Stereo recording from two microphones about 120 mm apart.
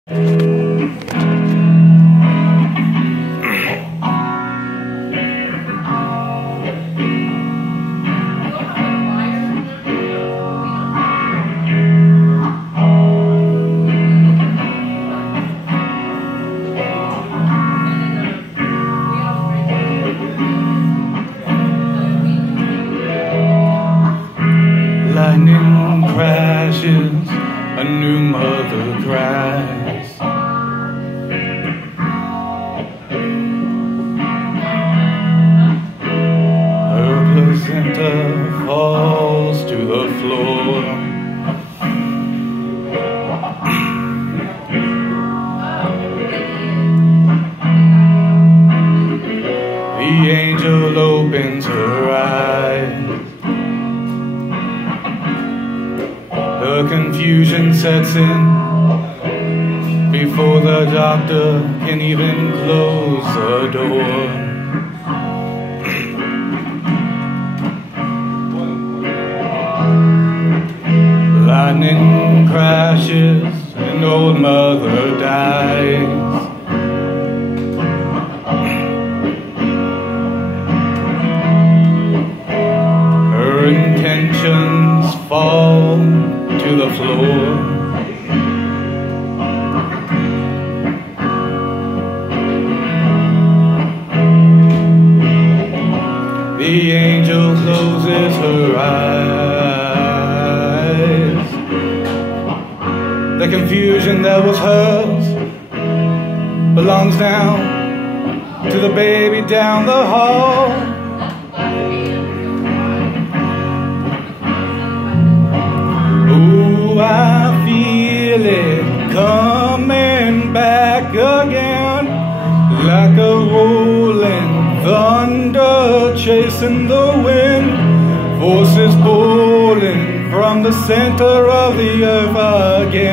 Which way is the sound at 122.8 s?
20° right (ahead or behind).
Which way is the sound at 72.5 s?
20° right (ahead or behind).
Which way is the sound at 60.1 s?
15° right (ahead or behind).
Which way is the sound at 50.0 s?
15° right (ahead or behind).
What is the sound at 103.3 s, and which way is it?
Music, 20° right (ahead or behind).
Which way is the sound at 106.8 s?
20° right (ahead or behind).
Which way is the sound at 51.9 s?
15° right (ahead or behind).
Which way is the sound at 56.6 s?
20° right (ahead or behind).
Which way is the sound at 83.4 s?
15° right (ahead or behind).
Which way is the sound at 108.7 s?
20° right (ahead or behind).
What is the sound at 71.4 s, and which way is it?
Music, 15° right (ahead or behind).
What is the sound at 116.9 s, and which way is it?
Music, 15° right (ahead or behind).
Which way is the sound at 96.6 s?
15° right (ahead or behind).